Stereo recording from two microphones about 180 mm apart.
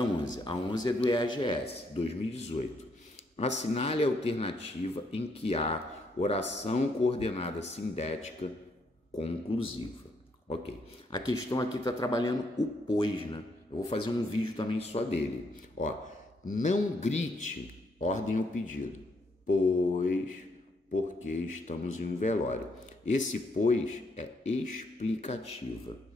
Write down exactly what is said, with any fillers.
onze. A onze é do E A G S, dois mil e dezoito. Assinale a alternativa em que há oração coordenada sindética conclusiva. Ok. A questão aqui está trabalhando o pois, né? Eu vou fazer um vídeo também só dele. Ó, não grite ordem ou pedido, pois, porque estamos em um velório. Esse pois é explicativa.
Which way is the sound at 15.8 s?
45° left (ahead or behind).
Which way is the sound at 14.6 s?
30° left (ahead or behind).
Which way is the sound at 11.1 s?
20° left (ahead or behind).